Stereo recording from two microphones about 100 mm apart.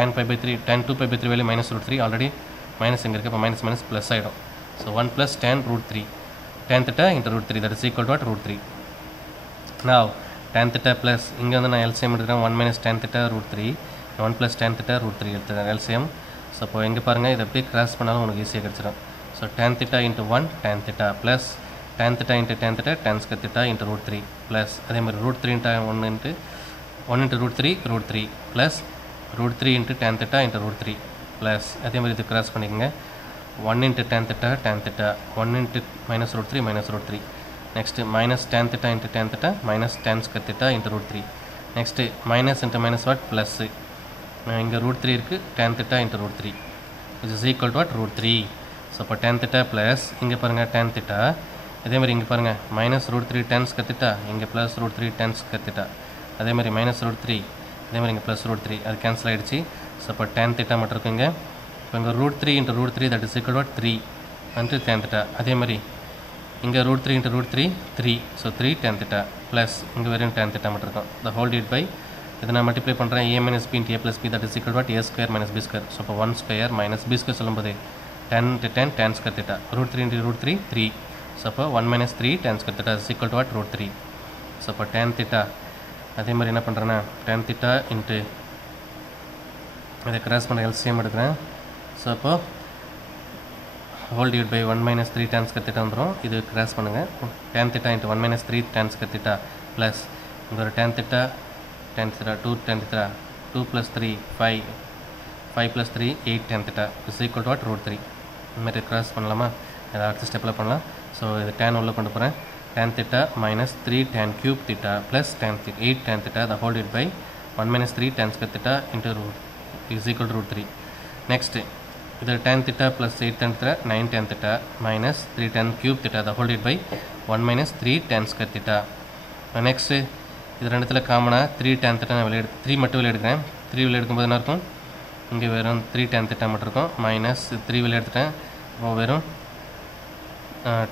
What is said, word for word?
tan pi by three tan two pi by three value minus root three already minus எங்க இருக்கு அப்ப minus minus plus ஆயிடும் so one plus tan root three tan theta into root three that is equal to what root three now tan theta plus இங்க வந்து நான் L C M எடுக்கிறேன் one minus tan theta root three one plus tan theta root three எடுத்துறேன் L C M so அப்போ எங்க பாருங்க இத அப்படியே கிராஸ் பண்ணாலும் உங்களுக்கு ஈஸியா கிடைச்சிரும் so tan theta into one tan theta plus tan theta into tan theta tan square theta into root three plus அதே மாதிரி root three into one into one into root three root three plus root three into tan theta into root three plus அதே மாதிரி இது cross பண்ணிக்கங்க one into tan theta tan theta one into minus root three minus root three next minus tan theta into tan theta minus tan square theta into root three next minus into minus what plus இங்க root three இருக்கு tan theta into root three which is equal to what root three so அப்ப tan theta plus இங்க பாருங்க tan theta அதே மாதிரி இங்க பாருங்க minus root three tan square theta இங்க plus root three tan square theta அதே மாதிரி minus root three அதே மாதிரி இங்க plus root three அது கேன்சல் ஆயிடுச்சு so அப்ப tan theta மட்டும் இருக்குங்க இப்போ இங்க root three into root three that is equal to three into tan theta அதே மாதிரி இங்க root three into root three three so three tan theta plus இங்க வெறும் tan theta மட்டும் இருக்கும் the whole divided by இத நான் மல்டிப்ளை பண்றேன் a minus b into a plus b that is equal to a square minus b square so அப்ப one square minus b square சொல்லும்போது tan into tan tan square theta root three into root three three so அப்ப one minus three tan square theta is equal to what root three so அப்ப tan theta அதே மாதிரி என்ன பண்றேன்னா tan theta into இத cross பண்ண L C M எடுக்கிறேன் so அப்ப whole divided by one minus three tan square theta வந்துரும் இது கிராஸ் பண்ணுங்க tan theta into one minus three tan square theta plus இங்க ஒரு tan theta tan theta two tan theta two plus three five five plus three eight tan theta is equal to what root three இந்த மாதிரி cross பண்ணலாமா இத அடுத்த ஸ்டெப்ல பண்ணலாம் so இது tan உள்ள கொண்டு போறேன் tan theta minus three tan cube theta plus tan theta eight tan theta the whole divided by one minus three tan square theta into root is equal to root three next இது tan theta plus eight tan theta nine tan theta minus three tan cube theta the whole divided by one minus three tan square theta next இது ரெண்டுத்துல காமனா three tan theta நான் வெளிய three மட்டும் வெளிய எடுக்கிறேன் three வெளிய எடுக்கும்போது என்ன இருக்கும் இங்க வெறும் three tan theta மட்டும் இருக்கும் minus three வெளிய எடுத்துட்டேன் அப்போ வெறும்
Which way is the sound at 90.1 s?
20° right (ahead or behind).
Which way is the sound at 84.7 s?
15° right (ahead or behind).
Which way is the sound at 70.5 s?
5° right (ahead or behind).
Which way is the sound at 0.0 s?
5° right (ahead or behind).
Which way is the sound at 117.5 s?
20° right (ahead or behind).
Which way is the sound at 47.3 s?
10° right (ahead or behind).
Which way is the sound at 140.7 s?
5° right (ahead or behind).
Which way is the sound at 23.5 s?
10° right (ahead or behind).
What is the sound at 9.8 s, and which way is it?
Speech, 15° right (ahead or behind).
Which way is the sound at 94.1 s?
15° right (ahead or behind).